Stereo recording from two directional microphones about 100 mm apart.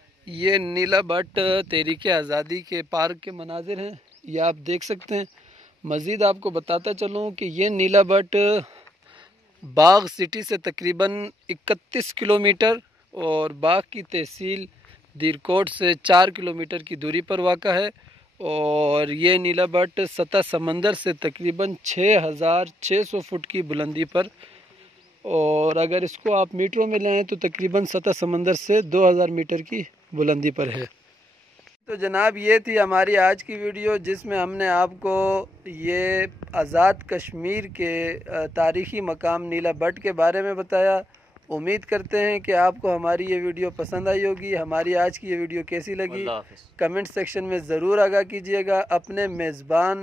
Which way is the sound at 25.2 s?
90° right.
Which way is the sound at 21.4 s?
90° right.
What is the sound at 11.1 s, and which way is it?
Speech, 70° right (ahead or behind).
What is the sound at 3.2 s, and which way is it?
Speech, 65° right (ahead or behind).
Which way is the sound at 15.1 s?
60° right (ahead or behind).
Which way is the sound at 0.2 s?
55° right (ahead or behind).